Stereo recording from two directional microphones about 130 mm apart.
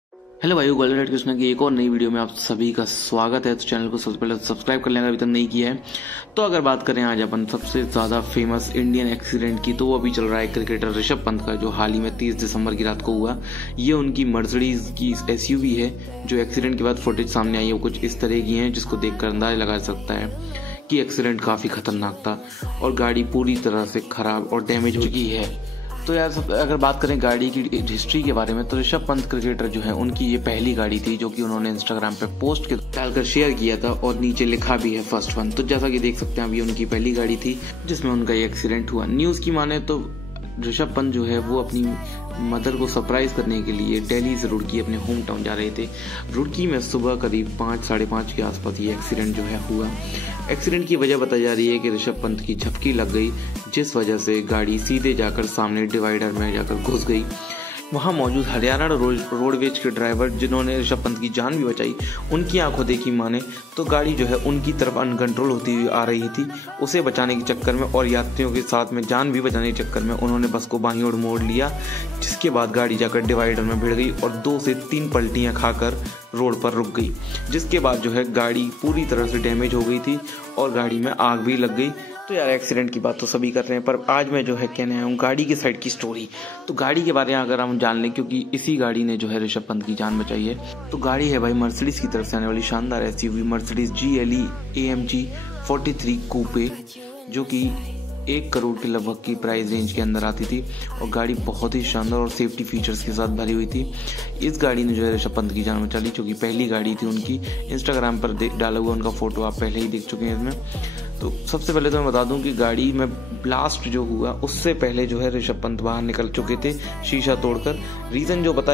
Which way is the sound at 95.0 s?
20° left (ahead or behind).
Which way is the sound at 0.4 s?
25° left (ahead or behind).